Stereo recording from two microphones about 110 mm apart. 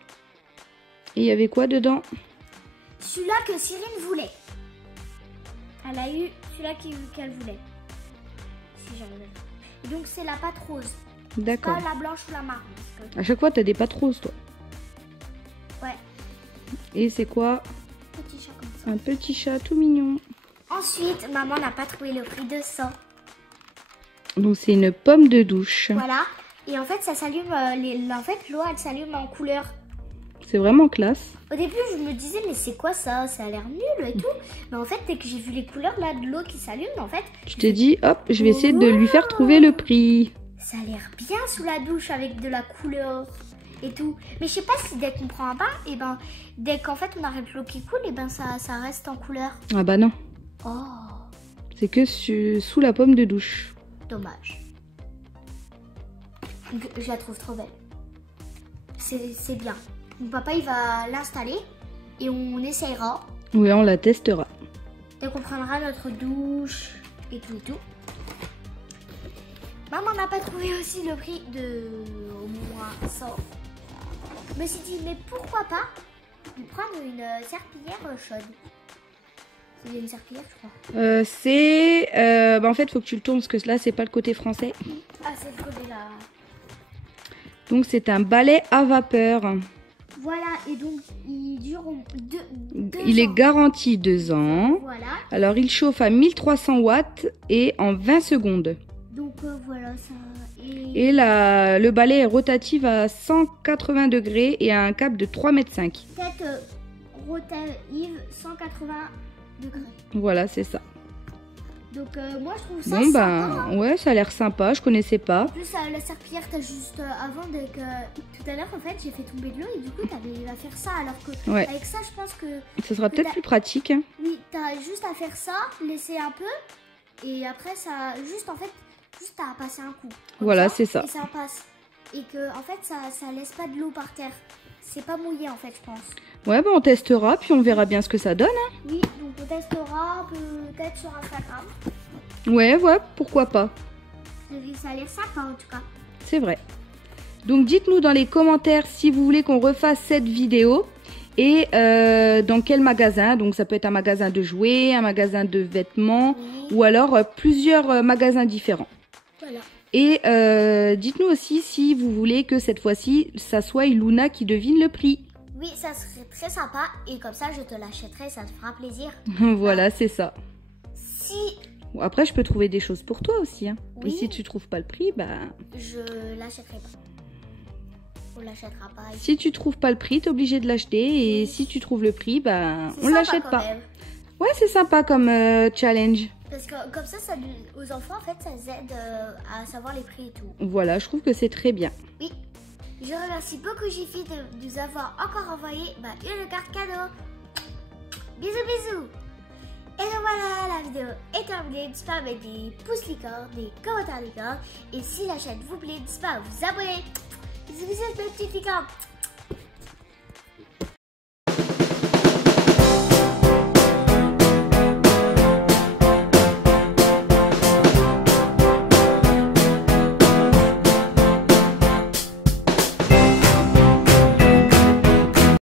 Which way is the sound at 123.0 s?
10° right (ahead or behind).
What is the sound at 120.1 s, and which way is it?
Speech, centre (ahead or behind).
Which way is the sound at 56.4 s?
Centre (ahead or behind).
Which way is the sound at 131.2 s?
20° right (ahead or behind).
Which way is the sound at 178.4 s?
15° right (ahead or behind).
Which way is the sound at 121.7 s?
25° right (ahead or behind).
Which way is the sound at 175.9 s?
10° right (ahead or behind).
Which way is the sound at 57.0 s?
20° right (ahead or behind).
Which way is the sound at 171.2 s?
20° right (ahead or behind).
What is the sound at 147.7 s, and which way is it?
Speech, 10° right (ahead or behind).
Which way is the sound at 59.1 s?
25° right (ahead or behind).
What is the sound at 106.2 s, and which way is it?
A woman's voice, 20° right (ahead or behind).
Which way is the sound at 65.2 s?
20° right (ahead or behind).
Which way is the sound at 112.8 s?
Centre (ahead or behind).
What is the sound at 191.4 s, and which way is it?
A child's voice, 10° right (ahead or behind).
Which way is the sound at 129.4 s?
25° right (ahead or behind).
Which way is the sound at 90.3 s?
5° right (ahead or behind).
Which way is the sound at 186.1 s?
10° right (ahead or behind).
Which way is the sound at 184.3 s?
85° left.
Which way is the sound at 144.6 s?
15° right (ahead or behind).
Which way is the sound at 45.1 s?
10° right (ahead or behind).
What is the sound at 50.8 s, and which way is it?
Music, 10° right (ahead or behind).